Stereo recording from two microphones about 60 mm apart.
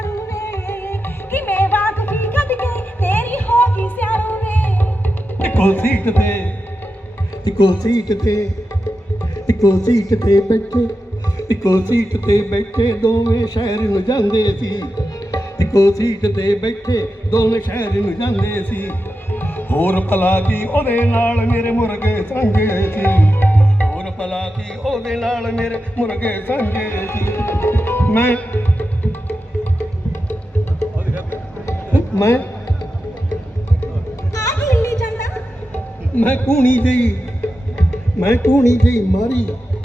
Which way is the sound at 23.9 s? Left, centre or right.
Centre.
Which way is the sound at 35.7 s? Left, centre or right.
Left.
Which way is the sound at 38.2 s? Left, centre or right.
Left.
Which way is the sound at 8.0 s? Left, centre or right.
Left.